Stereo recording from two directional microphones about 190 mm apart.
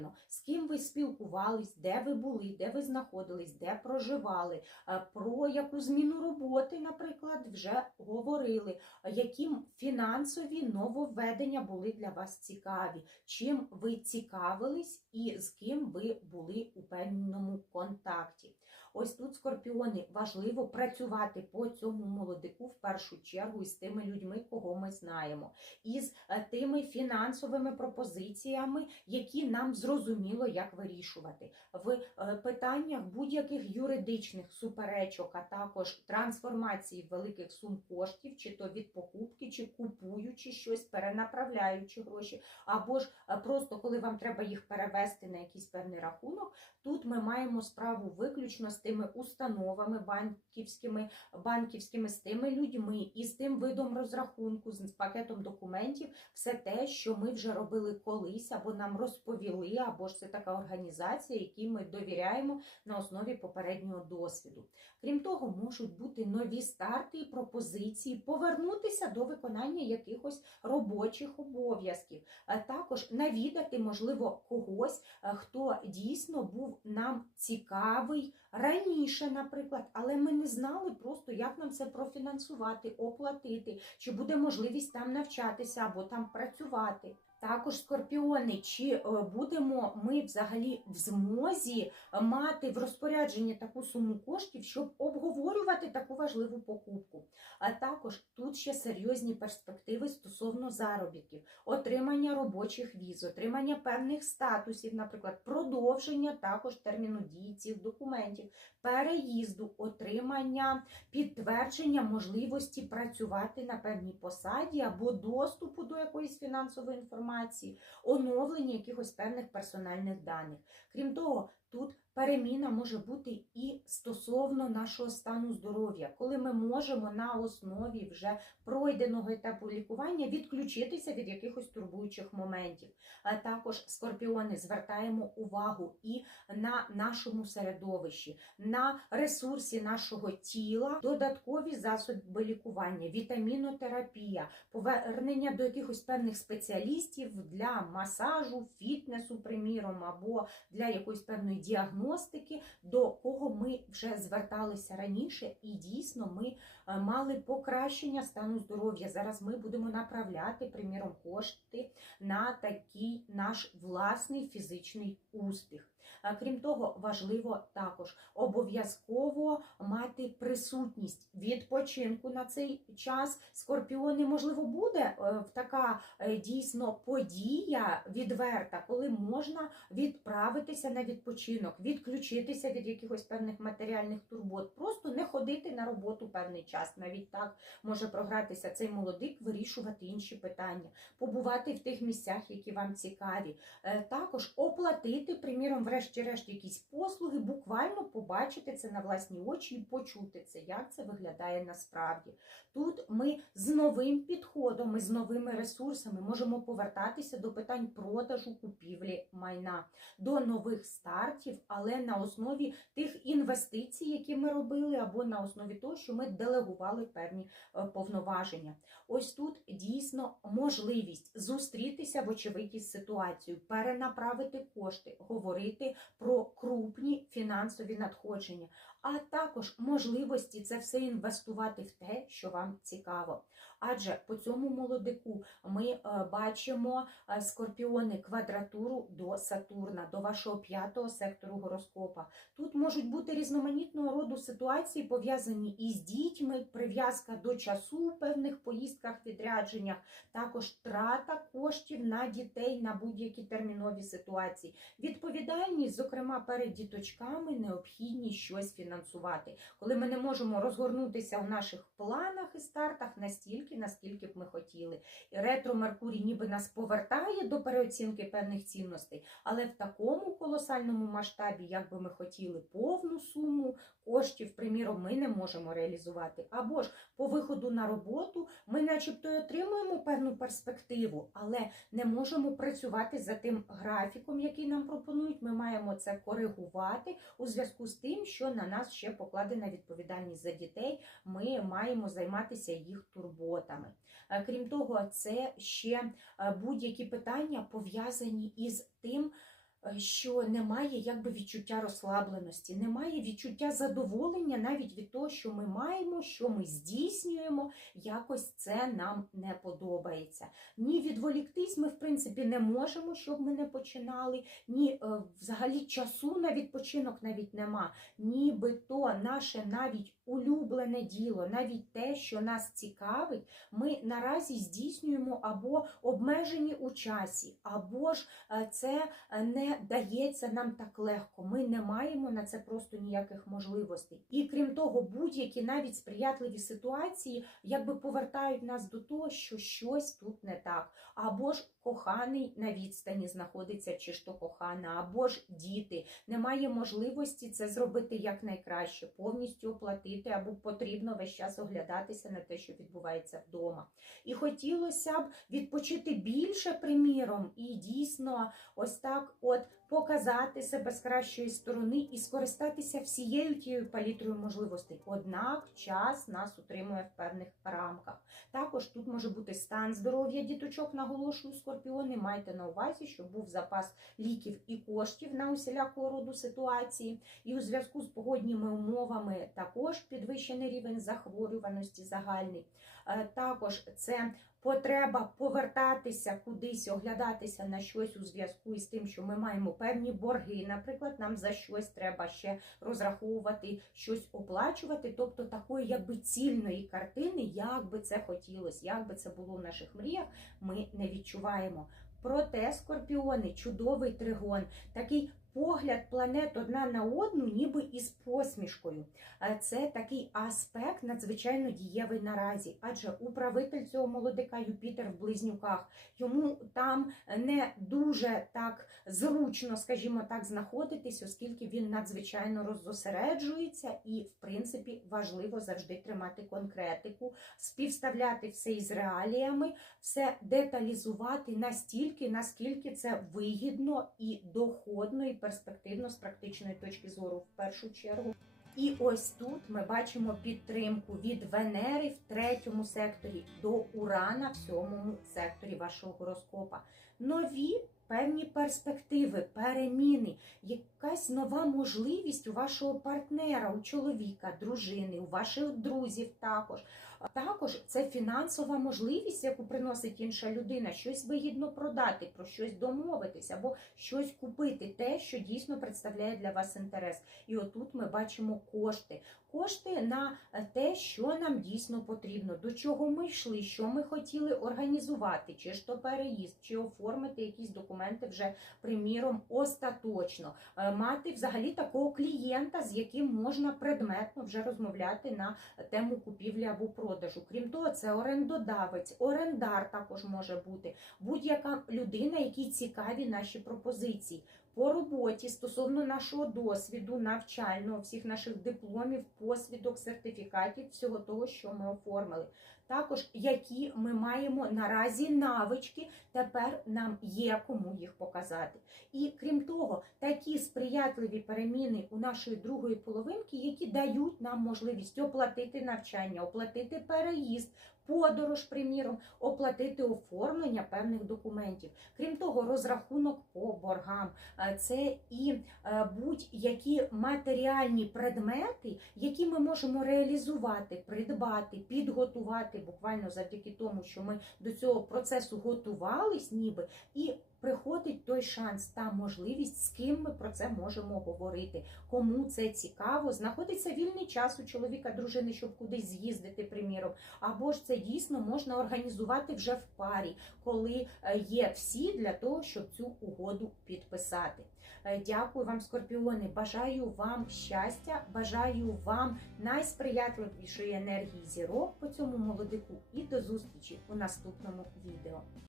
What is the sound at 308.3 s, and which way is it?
Speech, 15° left (ahead or behind).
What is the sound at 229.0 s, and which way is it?
Speech, 15° left (ahead or behind).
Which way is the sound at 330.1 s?
15° left (ahead or behind).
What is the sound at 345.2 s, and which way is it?
Speech, 15° left (ahead or behind).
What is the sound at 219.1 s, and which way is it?
Speech, 5° right (ahead or behind).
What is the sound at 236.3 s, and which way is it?
Speech, 15° left (ahead or behind).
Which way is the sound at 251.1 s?
15° left (ahead or behind).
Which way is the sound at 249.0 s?
15° left (ahead or behind).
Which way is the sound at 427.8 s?
15° left (ahead or behind).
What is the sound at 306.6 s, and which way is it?
A woman's voice, 15° left (ahead or behind).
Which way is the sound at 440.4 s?
15° left (ahead or behind).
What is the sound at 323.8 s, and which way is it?
Speech, 15° left (ahead or behind).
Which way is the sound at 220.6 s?
15° left (ahead or behind).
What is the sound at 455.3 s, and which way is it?
A woman's voice, 15° left (ahead or behind).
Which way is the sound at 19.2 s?
20° left (ahead or behind).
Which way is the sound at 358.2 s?
5° left (ahead or behind).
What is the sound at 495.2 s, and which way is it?
A woman's voice, 15° left (ahead or behind).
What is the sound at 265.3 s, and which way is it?
Speech, 15° left (ahead or behind).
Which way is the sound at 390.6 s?
15° left (ahead or behind).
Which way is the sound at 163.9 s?
15° left (ahead or behind).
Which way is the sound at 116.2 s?
15° left (ahead or behind).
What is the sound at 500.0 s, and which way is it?
A woman's voice, 15° left (ahead or behind).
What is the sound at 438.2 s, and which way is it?
Music, centre (ahead or behind).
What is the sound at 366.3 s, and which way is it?
Speech, 15° left (ahead or behind).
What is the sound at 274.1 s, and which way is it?
Speech, 15° left (ahead or behind).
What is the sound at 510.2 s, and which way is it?
A woman's voice, 15° left (ahead or behind).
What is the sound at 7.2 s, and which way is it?
Speech, 20° left (ahead or behind).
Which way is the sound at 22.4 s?
20° left (ahead or behind).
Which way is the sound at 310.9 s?
15° left (ahead or behind).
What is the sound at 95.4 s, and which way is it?
A woman's voice, 15° left (ahead or behind).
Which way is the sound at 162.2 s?
25° right (ahead or behind).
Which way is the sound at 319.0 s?
15° left (ahead or behind).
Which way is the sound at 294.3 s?
15° left (ahead or behind).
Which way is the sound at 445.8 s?
15° left (ahead or behind).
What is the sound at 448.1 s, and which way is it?
A woman's voice, 15° left (ahead or behind).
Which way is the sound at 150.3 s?
15° left (ahead or behind).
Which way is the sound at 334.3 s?
15° left (ahead or behind).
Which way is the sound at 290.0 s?
15° left (ahead or behind).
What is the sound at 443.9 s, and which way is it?
A woman's voice, centre (ahead or behind).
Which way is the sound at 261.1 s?
15° left (ahead or behind).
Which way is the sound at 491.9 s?
15° left (ahead or behind).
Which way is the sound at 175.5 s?
15° left (ahead or behind).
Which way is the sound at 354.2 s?
15° left (ahead or behind).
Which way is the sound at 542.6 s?
15° left (ahead or behind).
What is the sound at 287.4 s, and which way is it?
Speech, 15° left (ahead or behind).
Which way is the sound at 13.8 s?
20° left (ahead or behind).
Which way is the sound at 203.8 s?
15° left (ahead or behind).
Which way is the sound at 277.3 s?
15° left (ahead or behind).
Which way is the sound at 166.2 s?
15° left (ahead or behind).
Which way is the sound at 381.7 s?
15° left (ahead or behind).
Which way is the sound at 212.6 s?
15° left (ahead or behind).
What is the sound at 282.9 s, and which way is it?
Speech, 15° left (ahead or behind).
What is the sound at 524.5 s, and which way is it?
Speech, 15° left (ahead or behind).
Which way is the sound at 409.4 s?
15° left (ahead or behind).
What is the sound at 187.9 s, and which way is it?
A woman's voice, 15° left (ahead or behind).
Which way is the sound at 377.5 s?
15° left (ahead or behind).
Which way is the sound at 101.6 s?
15° left (ahead or behind).